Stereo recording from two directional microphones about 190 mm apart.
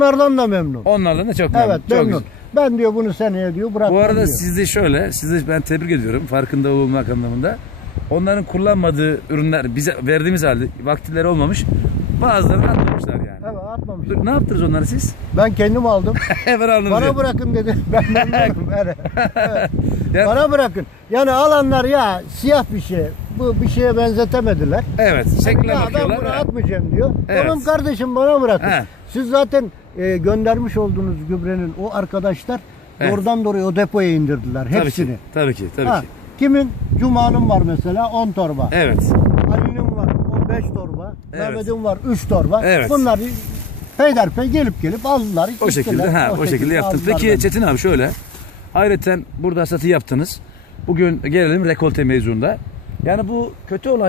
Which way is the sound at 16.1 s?
55° left (ahead or behind).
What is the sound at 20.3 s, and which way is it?
A man's voice, centre (ahead or behind).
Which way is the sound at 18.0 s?
55° left (ahead or behind).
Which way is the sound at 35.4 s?
55° left (ahead or behind).